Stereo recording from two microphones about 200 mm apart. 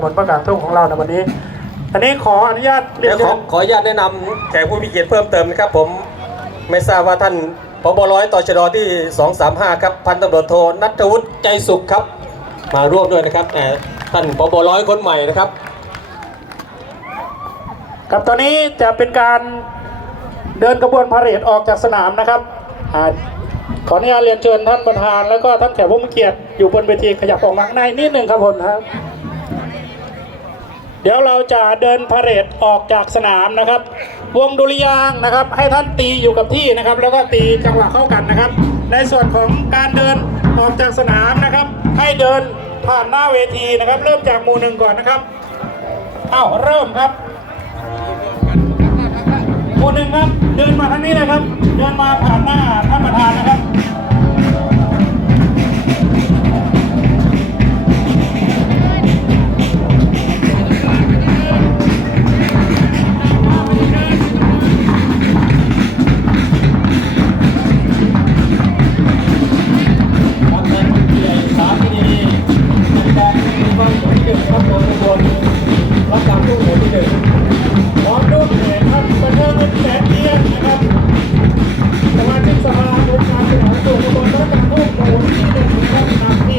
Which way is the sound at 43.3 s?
30° right (ahead or behind).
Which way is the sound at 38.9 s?
55° left (ahead or behind).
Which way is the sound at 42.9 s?
25° right (ahead or behind).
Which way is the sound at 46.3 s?
30° right (ahead or behind).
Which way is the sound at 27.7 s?
40° left (ahead or behind).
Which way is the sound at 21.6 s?
20° left (ahead or behind).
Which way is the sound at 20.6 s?
10° left (ahead or behind).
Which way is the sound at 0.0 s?
5° left (ahead or behind).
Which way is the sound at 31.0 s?
35° left (ahead or behind).